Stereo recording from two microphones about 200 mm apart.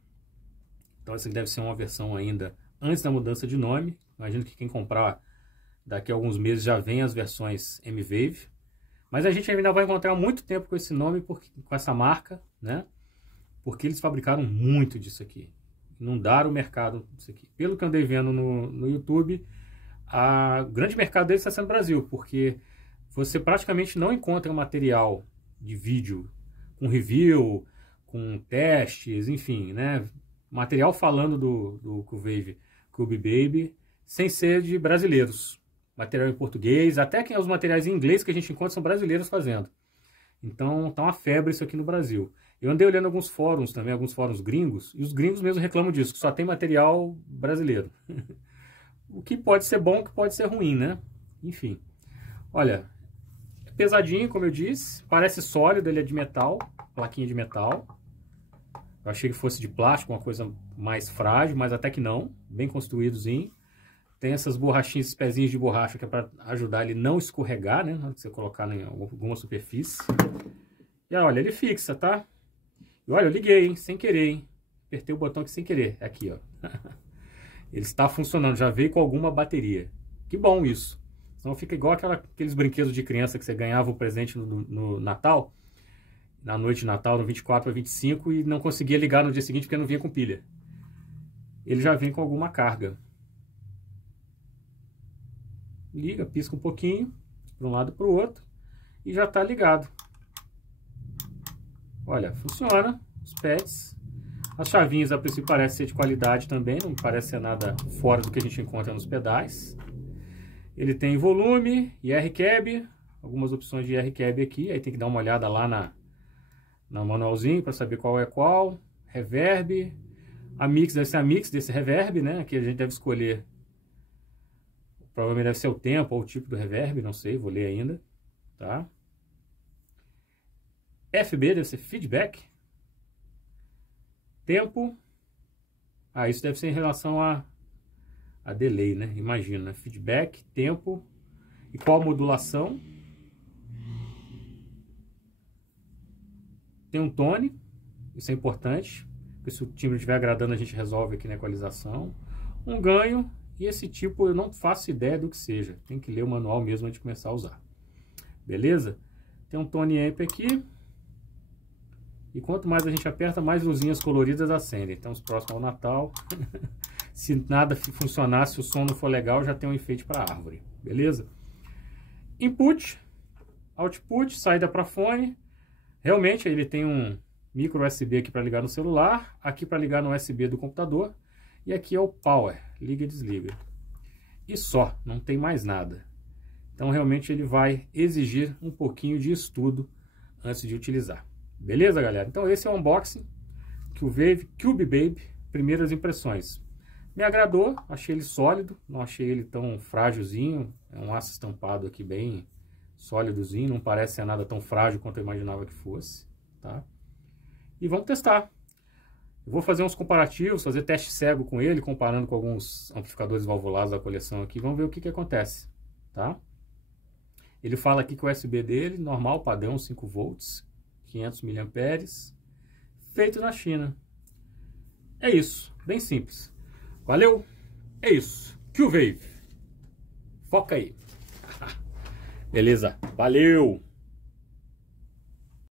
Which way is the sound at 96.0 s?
50° right (ahead or behind).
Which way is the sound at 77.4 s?
50° right (ahead or behind).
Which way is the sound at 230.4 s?
55° right (ahead or behind).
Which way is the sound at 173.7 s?
50° right (ahead or behind).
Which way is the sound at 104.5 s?
50° right (ahead or behind).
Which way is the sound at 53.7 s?
50° right (ahead or behind).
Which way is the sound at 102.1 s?
50° right (ahead or behind).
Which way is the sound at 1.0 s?
50° right (ahead or behind).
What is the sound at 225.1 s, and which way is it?
Speech, 45° right (ahead or behind).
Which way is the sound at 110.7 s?
50° right (ahead or behind).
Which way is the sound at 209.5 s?
50° right (ahead or behind).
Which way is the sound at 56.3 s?
10° right (ahead or behind).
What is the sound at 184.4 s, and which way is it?
Speech, 50° right (ahead or behind).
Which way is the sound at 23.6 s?
50° right (ahead or behind).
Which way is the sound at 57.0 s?
50° right (ahead or behind).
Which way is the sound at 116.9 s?
50° right (ahead or behind).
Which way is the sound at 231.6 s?
60° right (ahead or behind).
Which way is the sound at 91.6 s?
50° right (ahead or behind).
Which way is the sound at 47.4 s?
50° right (ahead or behind).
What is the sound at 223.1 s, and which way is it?
Speech, 45° right (ahead or behind).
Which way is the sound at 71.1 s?
50° right (ahead or behind).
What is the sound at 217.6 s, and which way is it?
Speech, 50° right (ahead or behind).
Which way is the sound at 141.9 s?
50° right (ahead or behind).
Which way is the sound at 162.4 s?
50° right (ahead or behind).